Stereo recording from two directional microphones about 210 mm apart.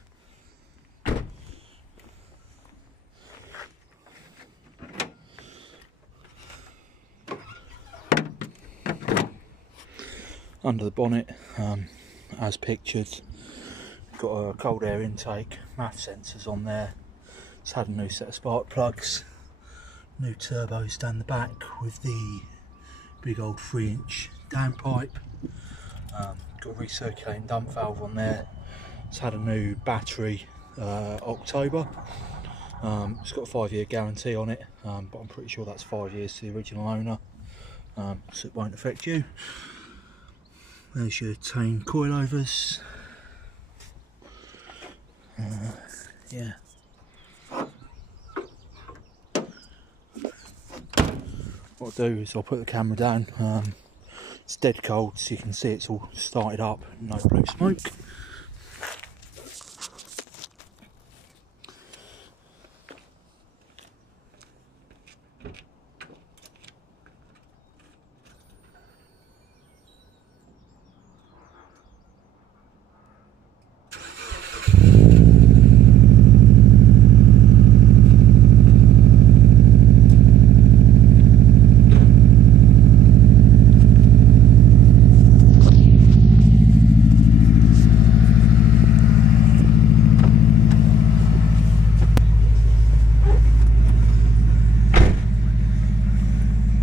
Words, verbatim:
Under the bonnet, um, as pictured, got a cold air intake, M A F sensors on there. It's had a new set of spark plugs, new turbos down the back with the big old three inch downpipe. Um, got a recirculating dump valve on there. It's had a new battery uh, October. Um, it's got a five year guarantee on it, um, but I'm pretty sure that's five years to the original owner, um, so it won't affect you. There's your tone coilovers. Uh, yeah. What I'll do is I'll put the camera down. Um, it's dead cold, so you can see it's all started up, no blue smoke.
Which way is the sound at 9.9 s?
10° right (ahead or behind).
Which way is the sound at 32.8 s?
5° right (ahead or behind).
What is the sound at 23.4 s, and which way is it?
Speech, centre (ahead or behind).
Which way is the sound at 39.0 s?
5° right (ahead or behind).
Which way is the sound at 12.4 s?
20° right (ahead or behind).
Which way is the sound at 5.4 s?
35° right (ahead or behind).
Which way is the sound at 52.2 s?
10° right (ahead or behind).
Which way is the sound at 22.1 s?
15° right (ahead or behind).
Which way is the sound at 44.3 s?
15° right (ahead or behind).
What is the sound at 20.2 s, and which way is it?
Speech, 20° right (ahead or behind).